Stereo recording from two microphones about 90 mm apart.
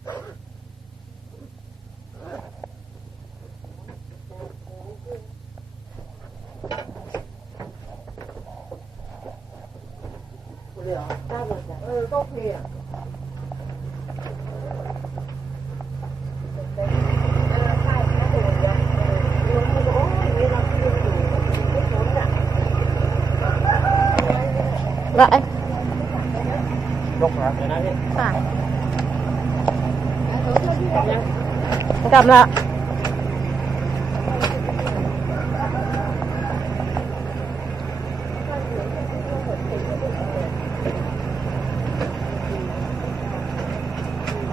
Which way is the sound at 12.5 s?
5° left (ahead or behind).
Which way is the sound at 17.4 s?
50° left (ahead or behind).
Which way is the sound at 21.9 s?
25° left (ahead or behind).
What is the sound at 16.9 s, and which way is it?
Vehicle, 20° left (ahead or behind).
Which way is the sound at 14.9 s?
10° left (ahead or behind).